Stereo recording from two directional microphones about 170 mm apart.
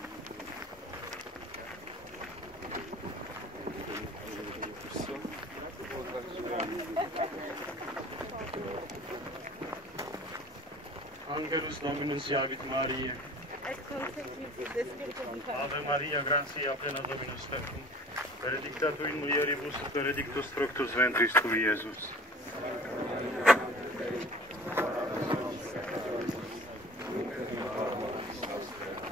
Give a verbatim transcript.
Angelus Dominus Iavit Maria. Et concepit de Spiritus Sancti. Ave Maria, gratia plena Dominus tecum. Benedicta tu in mulieribus et benedictus fructus ventris tui, Iesus.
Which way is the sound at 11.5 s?
25° right (ahead or behind).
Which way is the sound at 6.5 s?
35° right (ahead or behind).